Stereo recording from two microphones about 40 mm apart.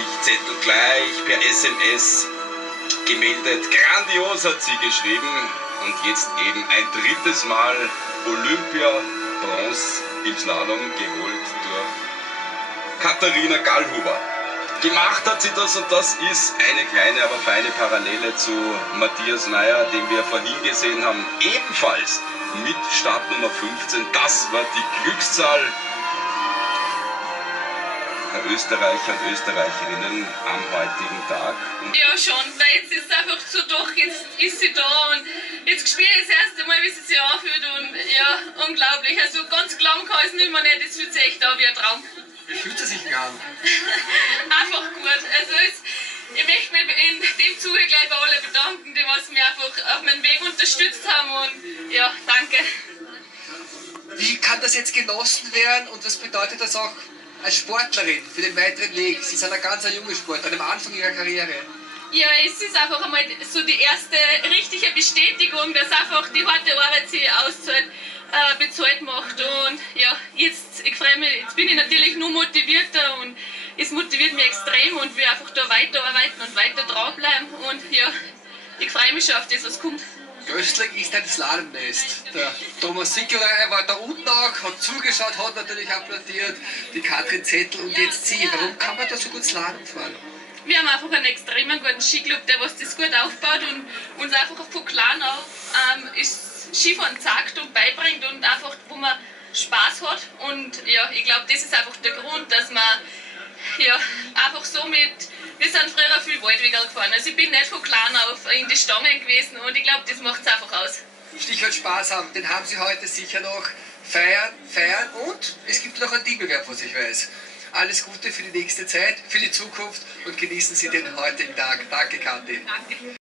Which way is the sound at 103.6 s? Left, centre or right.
Centre.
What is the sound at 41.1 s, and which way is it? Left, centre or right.
A woman's voice, centre.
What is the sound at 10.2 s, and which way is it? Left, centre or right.
Speech, centre.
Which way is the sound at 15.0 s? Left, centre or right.
Centre.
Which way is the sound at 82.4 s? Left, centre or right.
Centre.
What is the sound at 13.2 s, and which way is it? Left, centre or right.
Speech, centre.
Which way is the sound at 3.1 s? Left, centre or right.
Centre.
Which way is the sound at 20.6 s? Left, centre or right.
Centre.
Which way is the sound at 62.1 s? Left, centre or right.
Centre.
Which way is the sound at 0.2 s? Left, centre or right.
Centre.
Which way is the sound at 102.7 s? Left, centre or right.
Centre.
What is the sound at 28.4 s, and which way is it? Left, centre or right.
Speech, centre.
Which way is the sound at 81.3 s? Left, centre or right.
Centre.